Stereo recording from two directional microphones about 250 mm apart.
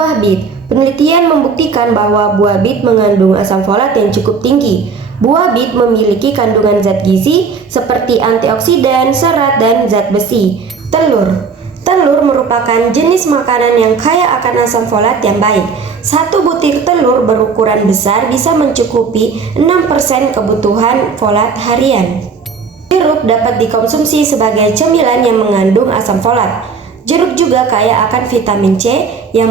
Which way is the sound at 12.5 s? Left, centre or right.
Right.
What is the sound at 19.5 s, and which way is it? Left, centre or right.
A woman's voice, right.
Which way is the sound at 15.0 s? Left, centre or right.
Right.